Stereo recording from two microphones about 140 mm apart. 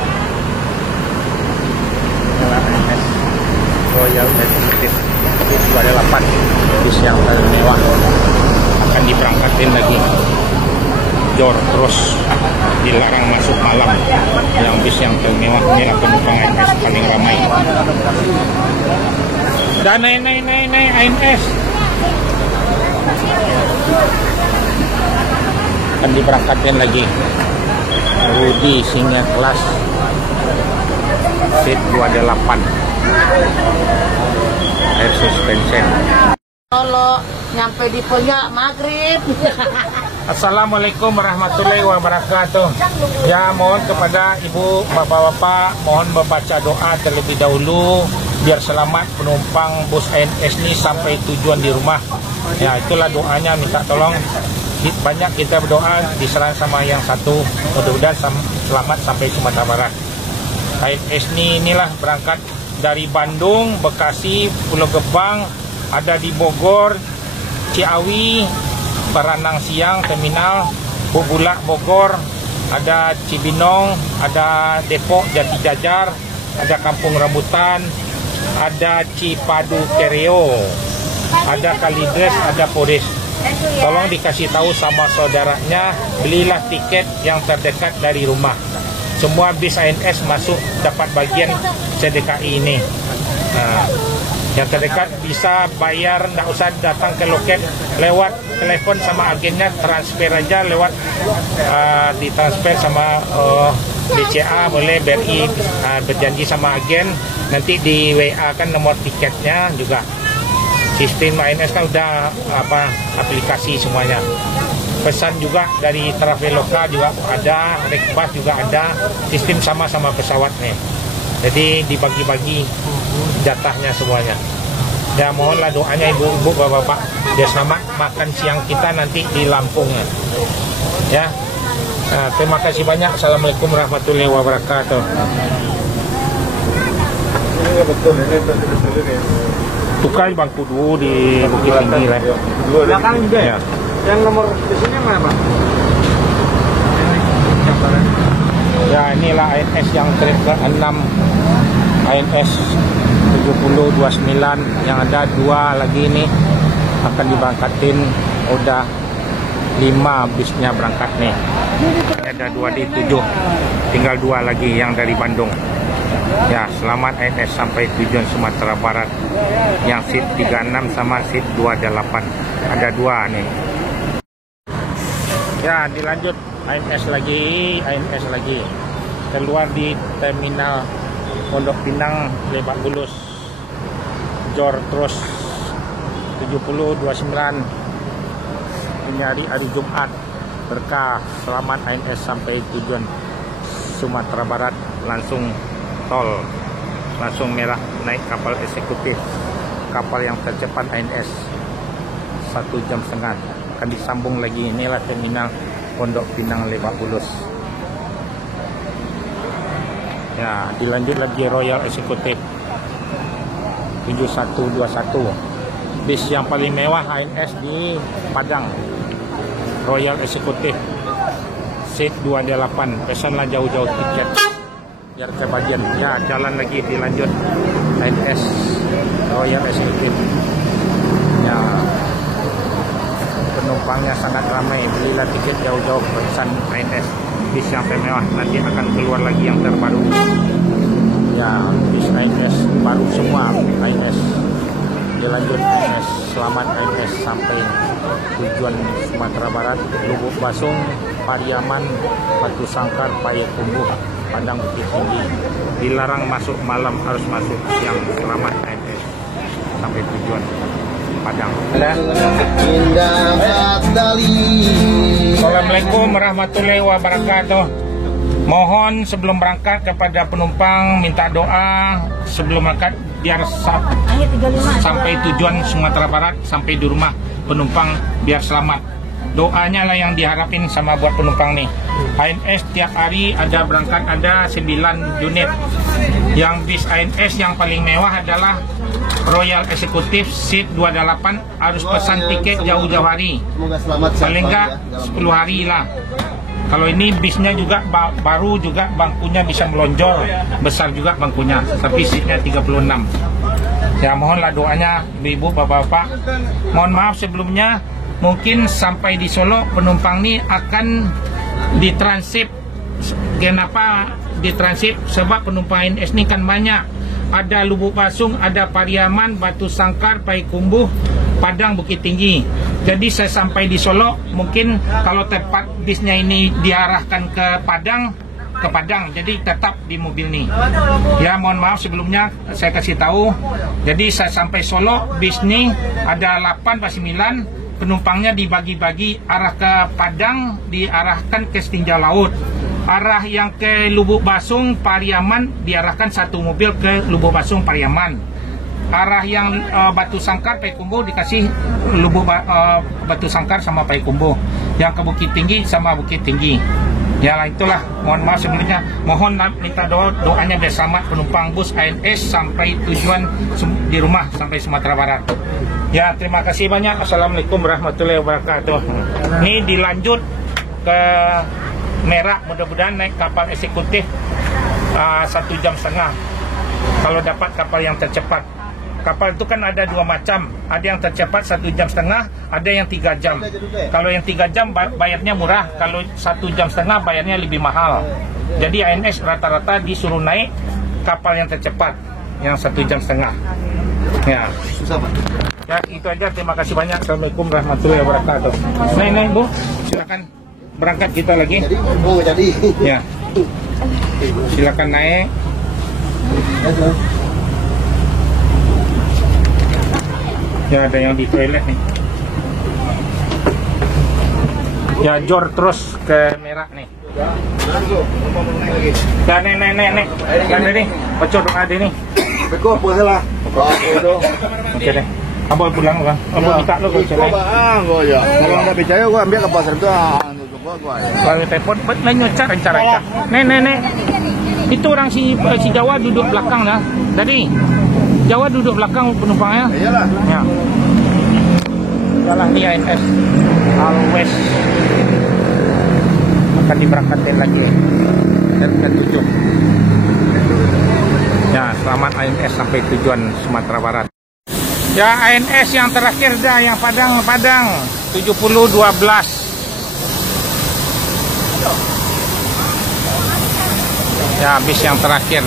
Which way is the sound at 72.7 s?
50° left (ahead or behind).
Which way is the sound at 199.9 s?
25° left (ahead or behind).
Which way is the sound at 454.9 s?
5° left (ahead or behind).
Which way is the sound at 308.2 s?
90° left.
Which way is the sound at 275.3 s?
65° left (ahead or behind).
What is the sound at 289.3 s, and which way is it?
A man's voice, 70° left (ahead or behind).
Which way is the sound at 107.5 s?
90° left.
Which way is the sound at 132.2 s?
50° left (ahead or behind).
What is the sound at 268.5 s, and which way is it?
Speech, 85° left.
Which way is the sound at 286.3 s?
55° left (ahead or behind).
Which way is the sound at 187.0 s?
30° left (ahead or behind).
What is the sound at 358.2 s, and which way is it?
Speech, 90° left.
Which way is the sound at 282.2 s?
65° left (ahead or behind).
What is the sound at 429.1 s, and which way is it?
Speech, 25° right (ahead or behind).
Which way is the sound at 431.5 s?
20° right (ahead or behind).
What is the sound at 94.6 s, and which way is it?
Speech, 65° left (ahead or behind).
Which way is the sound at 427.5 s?
65° right (ahead or behind).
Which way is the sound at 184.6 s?
40° left (ahead or behind).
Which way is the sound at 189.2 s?
30° left (ahead or behind).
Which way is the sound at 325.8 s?
90° left.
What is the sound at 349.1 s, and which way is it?
Speech, 90° left.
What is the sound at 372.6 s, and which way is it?
A man's voice, 80° left.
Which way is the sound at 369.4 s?
90° left.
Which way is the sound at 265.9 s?
90° left.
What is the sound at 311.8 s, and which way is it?
A man's voice, 65° left (ahead or behind).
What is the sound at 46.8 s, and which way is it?
Speech, 40° left (ahead or behind).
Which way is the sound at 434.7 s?
35° right (ahead or behind).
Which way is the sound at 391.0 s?
85° left.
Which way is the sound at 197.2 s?
10° left (ahead or behind).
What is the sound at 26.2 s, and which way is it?
Speech, 35° left (ahead or behind).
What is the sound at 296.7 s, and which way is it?
A man's voice, 65° left (ahead or behind).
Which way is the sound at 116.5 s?
65° left (ahead or behind).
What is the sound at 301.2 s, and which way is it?
Speech, 60° left (ahead or behind).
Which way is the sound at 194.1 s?
30° left (ahead or behind).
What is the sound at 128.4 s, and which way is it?
Speech, 60° left (ahead or behind).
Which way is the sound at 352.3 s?
90° left.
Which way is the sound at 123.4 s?
75° left (ahead or behind).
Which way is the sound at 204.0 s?
25° left (ahead or behind).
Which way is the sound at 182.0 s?
20° left (ahead or behind).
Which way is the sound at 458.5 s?
5° left (ahead or behind).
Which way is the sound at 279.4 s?
60° left (ahead or behind).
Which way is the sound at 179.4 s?
50° left (ahead or behind).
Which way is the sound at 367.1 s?
45° left (ahead or behind).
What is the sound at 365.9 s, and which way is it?
Speech, 90° left.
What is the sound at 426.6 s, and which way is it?
Speech, 20° right (ahead or behind).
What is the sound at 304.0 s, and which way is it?
A man's voice, 90° left.